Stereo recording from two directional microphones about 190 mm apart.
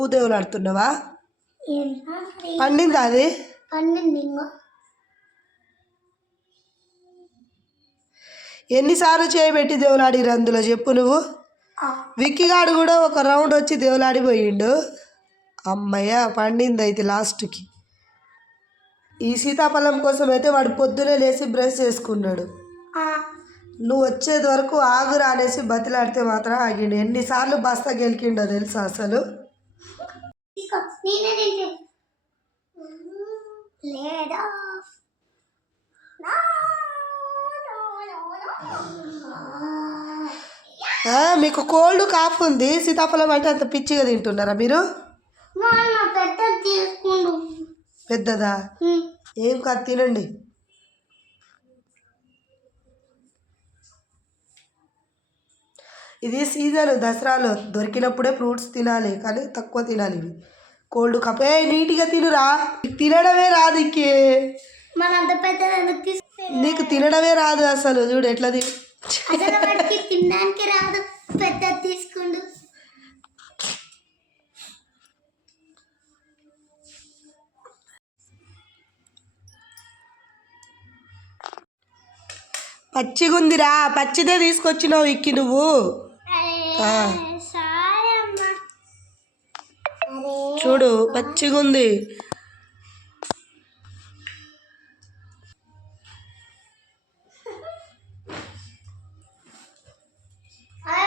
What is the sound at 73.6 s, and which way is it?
Cap gun, 10° left (ahead or behind).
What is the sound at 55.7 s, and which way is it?
A woman's voice, 5° left (ahead or behind).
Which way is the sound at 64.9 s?
55° right (ahead or behind).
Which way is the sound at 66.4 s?
15° left (ahead or behind).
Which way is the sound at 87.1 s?
65° left (ahead or behind).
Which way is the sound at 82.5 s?
Centre (ahead or behind).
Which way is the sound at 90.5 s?
10° left (ahead or behind).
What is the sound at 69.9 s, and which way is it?
Child singing, 55° right (ahead or behind).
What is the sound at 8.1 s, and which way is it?
Speech, 5° right (ahead or behind).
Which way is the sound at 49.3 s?
20° left (ahead or behind).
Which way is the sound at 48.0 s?
5° left (ahead or behind).